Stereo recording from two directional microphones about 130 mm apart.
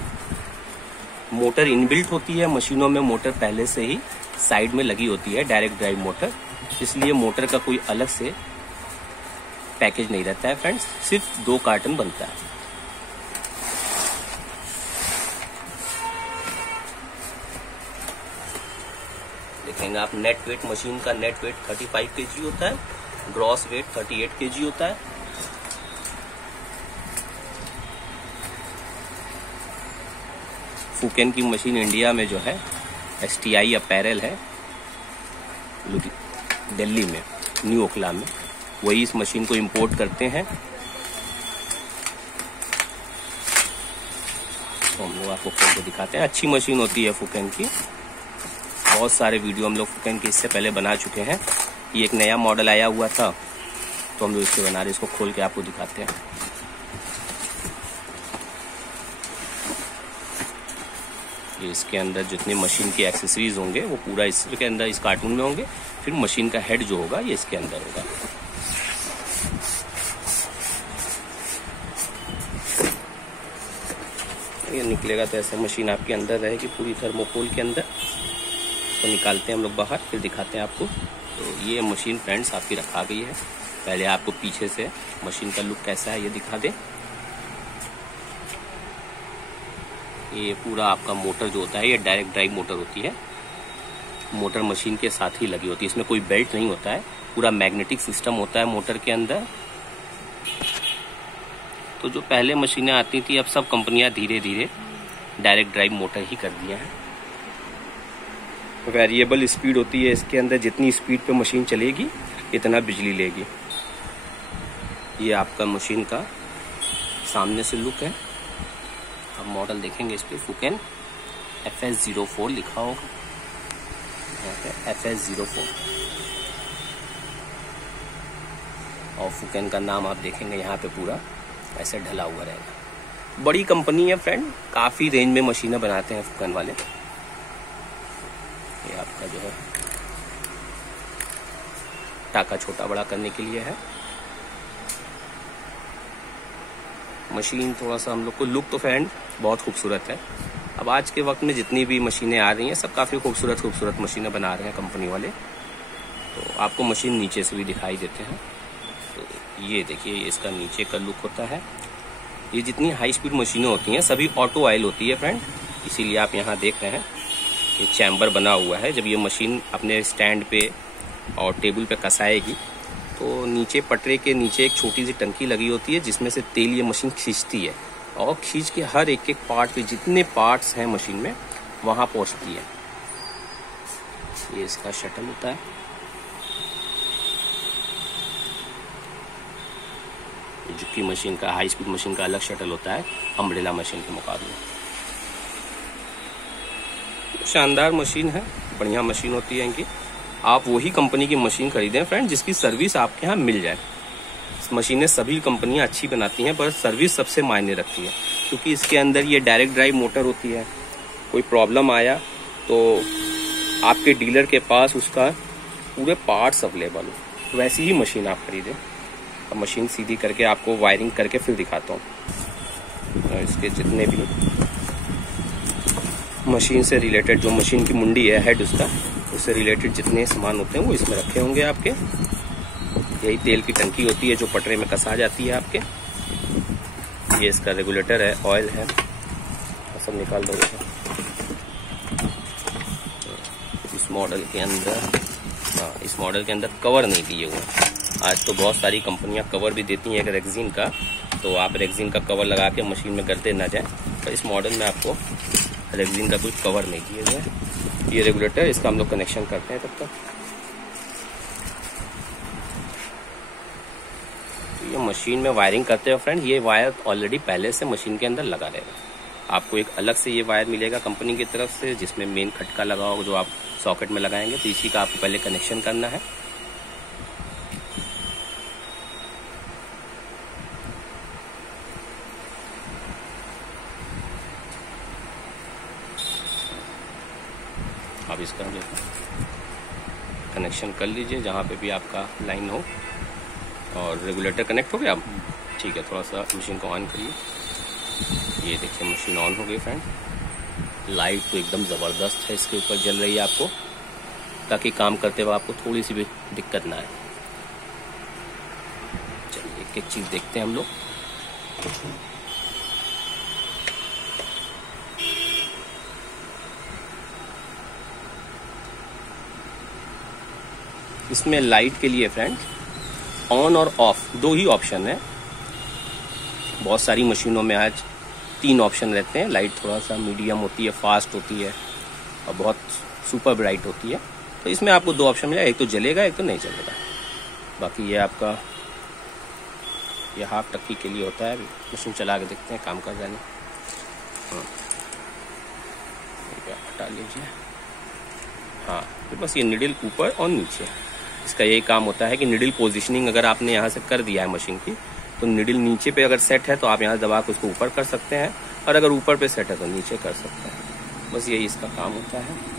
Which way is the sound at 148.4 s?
25° left (ahead or behind).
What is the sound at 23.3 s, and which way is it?
Speech, centre (ahead or behind).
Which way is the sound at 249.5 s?
5° left (ahead or behind).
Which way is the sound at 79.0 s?
Centre (ahead or behind).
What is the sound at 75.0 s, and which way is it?
Speech, centre (ahead or behind).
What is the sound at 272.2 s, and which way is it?
Speech, 5° left (ahead or behind).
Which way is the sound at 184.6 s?
Centre (ahead or behind).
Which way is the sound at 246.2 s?
5° left (ahead or behind).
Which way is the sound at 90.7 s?
5° left (ahead or behind).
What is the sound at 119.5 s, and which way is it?
Speech, centre (ahead or behind).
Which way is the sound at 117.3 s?
Centre (ahead or behind).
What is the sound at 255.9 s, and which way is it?
Speech, 10° left (ahead or behind).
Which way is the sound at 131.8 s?
5° right (ahead or behind).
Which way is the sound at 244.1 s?
10° left (ahead or behind).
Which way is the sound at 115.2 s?
5° left (ahead or behind).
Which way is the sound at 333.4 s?
10° left (ahead or behind).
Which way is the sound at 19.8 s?
Centre (ahead or behind).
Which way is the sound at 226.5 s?
Centre (ahead or behind).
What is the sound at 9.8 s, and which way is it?
Speech, centre (ahead or behind).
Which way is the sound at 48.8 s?
Centre (ahead or behind).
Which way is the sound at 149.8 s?
15° left (ahead or behind).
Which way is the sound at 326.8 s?
5° left (ahead or behind).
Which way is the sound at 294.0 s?
Centre (ahead or behind).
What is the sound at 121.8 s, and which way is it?
Speech, centre (ahead or behind).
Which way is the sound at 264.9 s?
5° left (ahead or behind).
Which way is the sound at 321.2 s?
5° left (ahead or behind).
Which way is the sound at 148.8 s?
5° left (ahead or behind).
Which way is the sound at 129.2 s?
Centre (ahead or behind).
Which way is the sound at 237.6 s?
15° left (ahead or behind).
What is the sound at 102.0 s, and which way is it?
Speech, centre (ahead or behind).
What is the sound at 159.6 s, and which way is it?
Speech, 5° left (ahead or behind).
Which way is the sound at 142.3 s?
Centre (ahead or behind).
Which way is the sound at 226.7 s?
5° left (ahead or behind).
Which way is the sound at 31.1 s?
5° left (ahead or behind).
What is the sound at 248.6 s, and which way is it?
Speech, 15° left (ahead or behind).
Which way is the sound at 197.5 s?
Centre (ahead or behind).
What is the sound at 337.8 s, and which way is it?
Speech, 10° left (ahead or behind).